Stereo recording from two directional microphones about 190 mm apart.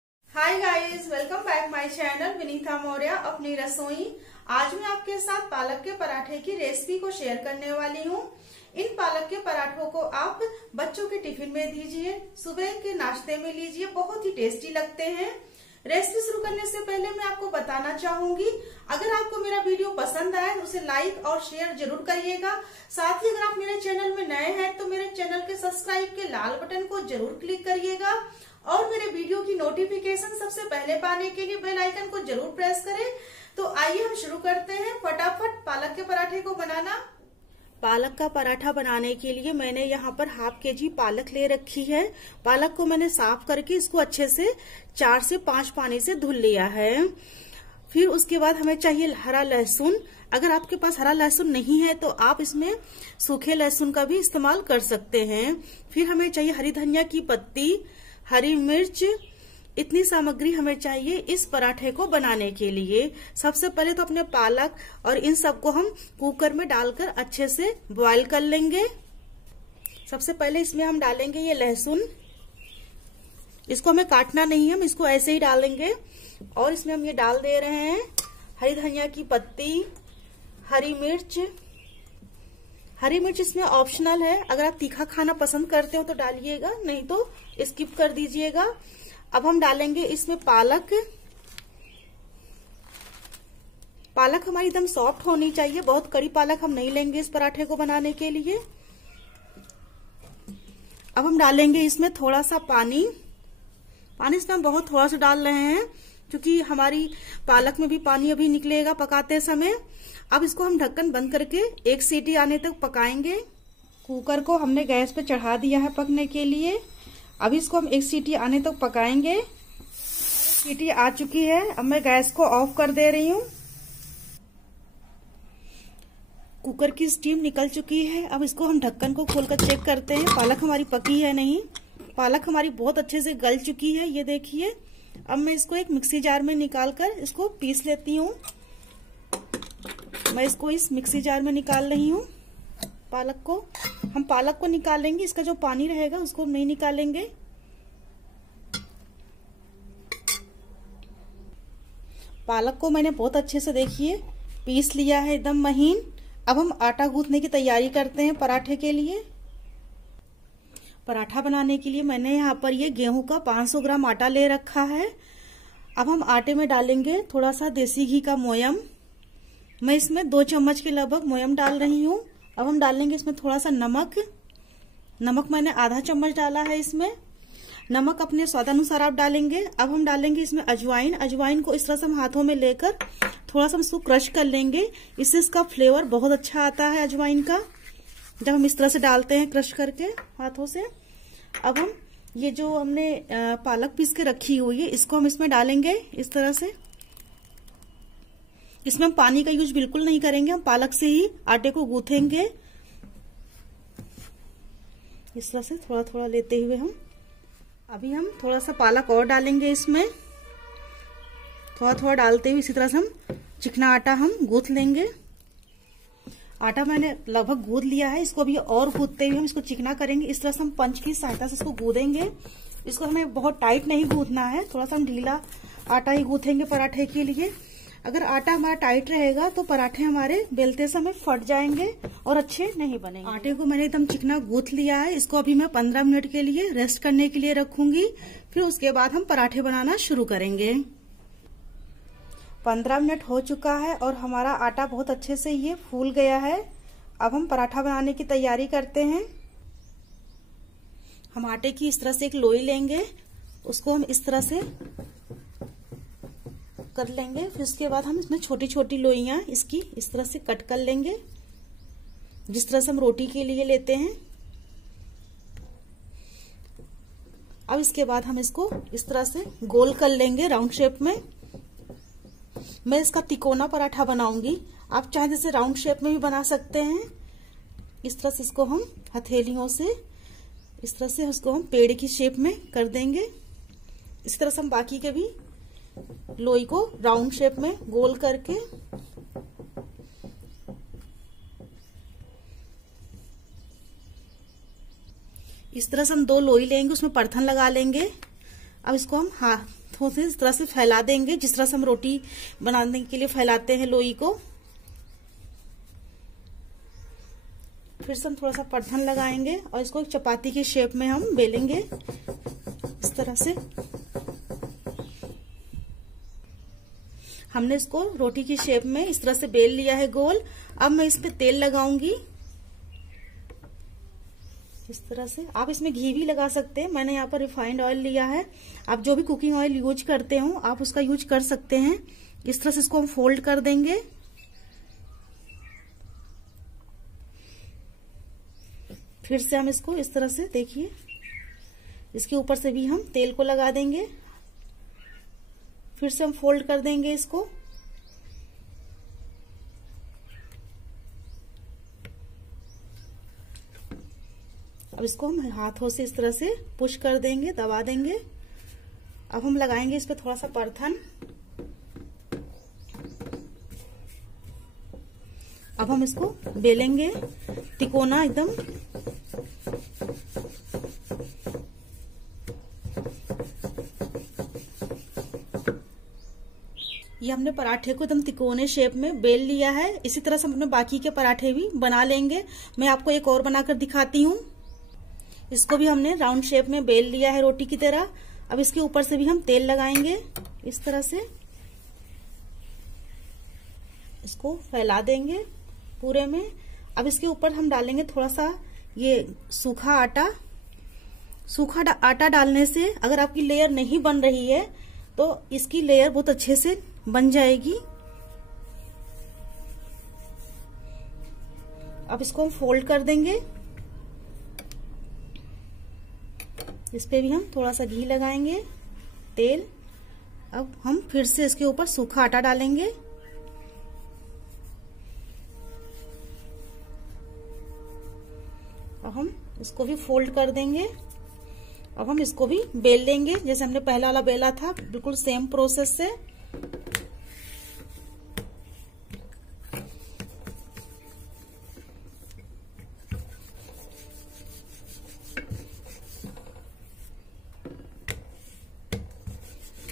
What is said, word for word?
Hi guys, welcome back my channel Vinita Maurya अपनी रसोई। आज मैं आपके साथ पालक के पराठे की रेसिपी को शेयर करने वाली हूँ। इन पालक के पराठों को आप बच्चों के टिफिन में दीजिए, सुबह के नाश्ते में लीजिए, बहुत ही टेस्टी लगते हैं। रेसिपी शुरू करने से पहले मैं आपको बताना चाहूंगी, अगर आपको मेरा वीडियो पसंद आए तो उसे लाइक और शेयर जरूर करिएगा। साथ ही अगर आप मेरे चैनल में नए हैं तो मेरे चैनल के सब्सक्राइब के लाल बटन को जरूर क्लिक करिएगा और मेरे वीडियो की नोटिफिकेशन सबसे पहले पाने के लिए बेल आइकन को जरूर प्रेस करें। तो आइए हम शुरू करते हैं फटाफट पालक के पराठे को बनाना। पालक का पराठा बनाने के लिए मैंने यहाँ पर हाफ के जी पालक ले रखी है। पालक को मैंने साफ करके इसको अच्छे से चार से पांच पानी से धुल लिया है। फिर उसके बाद हमें चाहिए हरा लहसुन। अगर आपके पास हरा लहसुन नहीं है तो आप इसमें सूखे लहसुन का भी इस्तेमाल कर सकते हैं। फिर हमें चाहिए हरी धनिया की पत्ती, हरी मिर्च। इतनी सामग्री हमें चाहिए इस पराठे को बनाने के लिए। सबसे पहले तो अपने पालक और इन सबको हम कुकर में डालकर अच्छे से बॉईल कर लेंगे। सबसे पहले इसमें हम डालेंगे ये लहसुन। इसको हमें काटना नहीं है, हम इसको ऐसे ही डालेंगे। और इसमें हम ये डाल दे रहे हैं हरी धनिया की पत्ती, हरी मिर्च। हरी मिर्च इसमें ऑप्शनल है, अगर आप तीखा खाना पसंद करते हो तो डालिएगा, नहीं तो स्किप कर दीजिएगा। अब हम डालेंगे इसमें पालक। पालक हमारी एकदम सॉफ्ट होनी चाहिए, बहुत कड़ी पालक हम नहीं लेंगे इस पराठे को बनाने के लिए। अब हम डालेंगे इसमें थोड़ा सा पानी। पानी इसमें हम बहुत थोड़ा सा डाल रहे हैं क्योंकि हमारी पालक में भी पानी अभी निकलेगा पकाते समय। अब इसको हम ढक्कन बंद करके एक सीटी आने तक पकाएंगे। कुकर को हमने गैस पे चढ़ा दिया है पकने के लिए। अब इसको हम एक सीटी आने तक पकाएंगे। सीटी आ चुकी है, अब मैं गैस को ऑफ कर दे रही हूँ। कुकर की स्टीम निकल चुकी है। अब इसको हम ढक्कन को खोलकर चेक करते हैं पालक हमारी पकी है नहीं। पालक हमारी बहुत अच्छे से गल चुकी है, ये देखिए। अब मैं इसको एक मिक्सी जार में निकालकर इसको पीस लेती हूँ। मैं इसको इस मिक्सी जार में निकाल रही हूँ। पालक को हम पालक को निकालेंगे, इसका जो पानी रहेगा उसको नहीं निकालेंगे। पालक को मैंने बहुत अच्छे से देखिए पीस लिया है, एकदम महीन। अब हम आटा गूंथने की तैयारी करते हैं पराठे के लिए। पराठा बनाने के लिए मैंने यहाँ पर ये गेहूं का पाँच सौ ग्राम आटा ले रखा है। अब हम आटे में डालेंगे थोड़ा सा देसी घी का मोयम। मैं इसमें दो चम्मच के लगभग मोयम डाल रही हूँ। अब हम डालेंगे इसमें थोड़ा सा नमक। नमक मैंने आधा चम्मच डाला है इसमें। नमक अपने स्वादानुसार आप डालेंगे। अब हम डालेंगे इसमें अजवाइन। अजवाइन को इस तरह से हम हाथों में लेकर थोड़ा सा इसको क्रश कर लेंगे, इससे इसका फ्लेवर बहुत अच्छा आता है अजवाइन का, जब हम इस तरह से डालते हैं क्रश करके हाथों से। अब हम ये जो हमने पालक पीस के रखी हुई है इसको हम इसमें डालेंगे इस तरह से। इसमें हम पानी का यूज बिल्कुल नहीं करेंगे, हम पालक से ही आटे को गूंथेंगे। इस तरह से थोड़ा थोड़ा लेते हुए हम अभी हम थोड़ा सा पालक और डालेंगे इसमें। थोड़ा थोड़ा डालते हुए इसी तरह से हम चिकना आटा हम गूंथ लेंगे। आटा मैंने लगभग गूंथ लिया है, इसको अभी और गूंथते हुए हम इसको चिकना करेंगे। इस तरह से हम पंच की सहायता से इसको गूंथेंगे। इसको हमें बहुत टाइट नहीं गूंथना है, थोड़ा सा हम ढीला आटा ही गूंथेंगे पराठे के लिए। अगर आटा हमारा टाइट रहेगा तो पराठे हमारे बेलते समय फट जाएंगे और अच्छे नहीं बनेंगे। आटे को मैंने एकदम चिकना गूंथ लिया है। इसको अभी मैं पंद्रह मिनट के लिए रेस्ट करने के लिए रखूंगी। फिर उसके बाद हम पराठे बनाना शुरू करेंगे। पंद्रह मिनट हो चुका है और हमारा आटा बहुत अच्छे से ये फूल गया है। अब हम पराठा बनाने की तैयारी करते हैं। हम आटे की इस तरह से एक लोई लेंगे, उसको हम इस तरह से कर लेंगे। फिर उसके बाद हम इसमें छोटी छोटी लोइयां इसकी इस तरह से कट कर लेंगे, जिस तरह से हम रोटी के लिए लेते हैं। अब इसके बाद हम इसको इस तरह से गोल कर लेंगे राउंड शेप में। मैं इसका तिकोना पराठा बनाऊंगी, आप चाहे जैसे राउंड शेप में भी बना सकते हैं। इस तरह से इसको हम हथेलियों से इस तरह से उसको हम पेड़ की शेप में कर देंगे। इस तरह से हम बाकी के भी लोई को राउंड शेप में गोल करके इस तरह से हम दो लोई लेंगे, उसमें परथन लगा लेंगे। अब इसको हम हाथों से इस तरह से फैला देंगे, जिस तरह से हम रोटी बनाने के लिए फैलाते हैं लोई को। फिर से हम थोड़ा सा परथन लगाएंगे और इसको एक चपाती की शेप में हम बेलेंगे इस तरह से। हमने इसको रोटी की शेप में इस तरह से बेल लिया है गोल। अब मैं इस पे तेल लगाऊंगी इस तरह से। आप इसमें घी भी लगा सकते हैं, मैंने यहाँ पर रिफाइंड ऑयल लिया है। आप जो भी कुकिंग ऑयल यूज करते हो आप उसका यूज कर सकते हैं। इस तरह से इसको हम फोल्ड कर देंगे। फिर से हम इसको इस तरह से देखिए, इसके ऊपर से भी हम तेल को लगा देंगे। फिर से हम फोल्ड कर देंगे इसको। अब इसको हम हाथों से इस तरह से पुश कर देंगे, दबा देंगे। अब हम लगाएंगे इस पे थोड़ा सा परथन। अब हम इसको बेलेंगे तिकोना एकदम। ये हमने पराठे को एकदम तिकोने शेप में बेल लिया है। इसी तरह से हम अपने बाकी के पराठे भी बना लेंगे। मैं आपको एक और बनाकर दिखाती हूँ। इसको भी हमने राउंड शेप में बेल लिया है रोटी की तरह। अब इसके ऊपर से भी हम तेल लगाएंगे इस तरह से, इसको फैला देंगे पूरे में। अब इसके ऊपर हम डालेंगे थोड़ा सा ये सूखा आटा। सूखा आटा डालने से अगर आपकी लेयर नहीं बन रही है तो इसकी लेयर बहुत अच्छे से बन जाएगी। अब इसको हम फोल्ड कर देंगे। इस पे भी हम थोड़ा सा घी लगाएंगे, तेल। अब हम फिर से इसके ऊपर सूखा आटा डालेंगे। अब हम इसको भी फोल्ड कर देंगे। अब हम इसको भी बेल लेंगे जैसे हमने पहला वाला बेला था, बिल्कुल सेम प्रोसेस से।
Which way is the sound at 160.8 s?
30° right (ahead or behind).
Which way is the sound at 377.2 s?
30° right (ahead or behind).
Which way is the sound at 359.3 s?
40° right (ahead or behind).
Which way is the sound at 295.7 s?
45° right (ahead or behind).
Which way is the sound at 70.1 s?
55° left (ahead or behind).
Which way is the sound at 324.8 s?
35° right (ahead or behind).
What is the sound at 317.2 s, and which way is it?
A woman's voice, 40° right (ahead or behind).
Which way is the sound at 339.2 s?
40° right (ahead or behind).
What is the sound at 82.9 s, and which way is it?
A woman's voice, 50° left (ahead or behind).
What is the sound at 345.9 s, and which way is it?
Speech, 40° right (ahead or behind).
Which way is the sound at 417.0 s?
40° right (ahead or behind).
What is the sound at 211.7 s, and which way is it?
A woman's voice, 60° right (ahead or behind).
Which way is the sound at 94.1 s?
50° left (ahead or behind).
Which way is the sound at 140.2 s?
35° right (ahead or behind).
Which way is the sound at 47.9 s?
45° left (ahead or behind).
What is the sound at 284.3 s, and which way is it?
Speech, 35° right (ahead or behind).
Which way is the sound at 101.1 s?
40° left (ahead or behind).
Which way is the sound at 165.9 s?
35° right (ahead or behind).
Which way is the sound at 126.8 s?
35° right (ahead or behind).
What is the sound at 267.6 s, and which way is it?
A woman's voice, 30° right (ahead or behind).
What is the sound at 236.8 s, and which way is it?
A woman's voice, 45° right (ahead or behind).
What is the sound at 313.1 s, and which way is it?
A woman's voice, 35° right (ahead or behind).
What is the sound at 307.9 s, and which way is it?
A woman's voice, 35° right (ahead or behind).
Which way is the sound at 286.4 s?
30° right (ahead or behind).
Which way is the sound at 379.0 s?
30° right (ahead or behind).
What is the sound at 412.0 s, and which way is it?
A woman's voice, 35° right (ahead or behind).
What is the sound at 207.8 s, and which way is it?
A woman's voice, 50° right (ahead or behind).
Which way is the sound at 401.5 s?
50° right (ahead or behind).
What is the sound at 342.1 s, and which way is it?
Speech, 40° right (ahead or behind).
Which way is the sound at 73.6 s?
55° left (ahead or behind).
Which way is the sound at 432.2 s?
35° right (ahead or behind).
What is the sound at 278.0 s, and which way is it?
A woman's voice, 30° right (ahead or behind).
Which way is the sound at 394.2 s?
35° right (ahead or behind).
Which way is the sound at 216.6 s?
45° right (ahead or behind).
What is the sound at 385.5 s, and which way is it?
A woman's voice, 30° right (ahead or behind).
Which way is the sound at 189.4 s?
45° right (ahead or behind).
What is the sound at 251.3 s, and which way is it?
A woman's voice, 30° right (ahead or behind).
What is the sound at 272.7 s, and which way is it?
A woman's voice, 30° right (ahead or behind).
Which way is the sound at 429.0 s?
30° right (ahead or behind).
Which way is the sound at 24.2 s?
Centre (ahead or behind).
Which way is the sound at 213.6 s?
55° right (ahead or behind).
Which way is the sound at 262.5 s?
35° right (ahead or behind).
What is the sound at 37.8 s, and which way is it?
A woman's voice, 45° left (ahead or behind).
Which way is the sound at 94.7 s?
50° left (ahead or behind).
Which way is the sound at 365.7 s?
40° right (ahead or behind).